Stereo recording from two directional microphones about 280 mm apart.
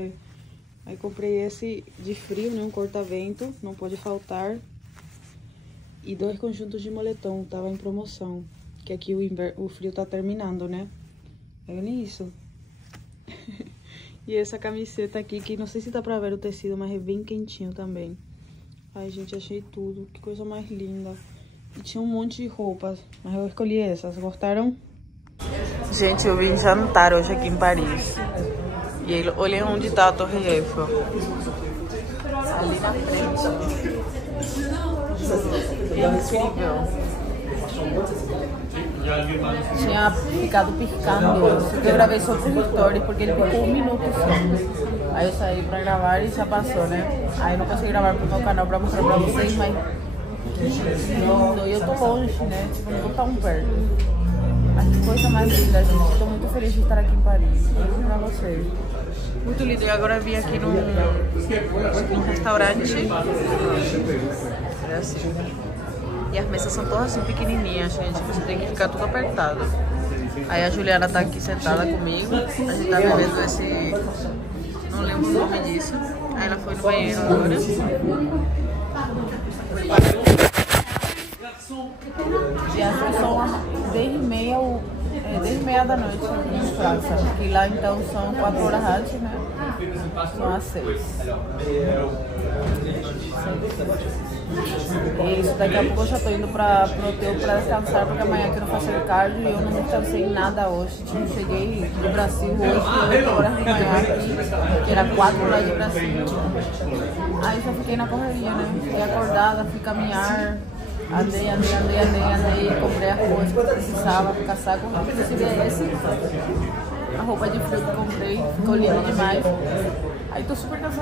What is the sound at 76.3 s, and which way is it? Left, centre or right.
Speech, centre.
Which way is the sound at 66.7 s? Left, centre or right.
Centre.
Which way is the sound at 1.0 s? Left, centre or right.
Centre.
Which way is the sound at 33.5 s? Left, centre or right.
Centre.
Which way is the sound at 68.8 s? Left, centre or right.
Centre.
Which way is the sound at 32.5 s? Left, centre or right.
Centre.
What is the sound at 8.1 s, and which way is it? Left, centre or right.
Speech, centre.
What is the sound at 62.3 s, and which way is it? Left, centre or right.
Speech, centre.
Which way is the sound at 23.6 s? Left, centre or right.
Centre.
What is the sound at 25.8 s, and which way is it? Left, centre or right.
A woman's voice, centre.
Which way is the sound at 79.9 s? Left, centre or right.
Centre.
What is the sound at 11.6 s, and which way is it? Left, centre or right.
Speech, centre.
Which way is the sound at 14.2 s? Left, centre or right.
Centre.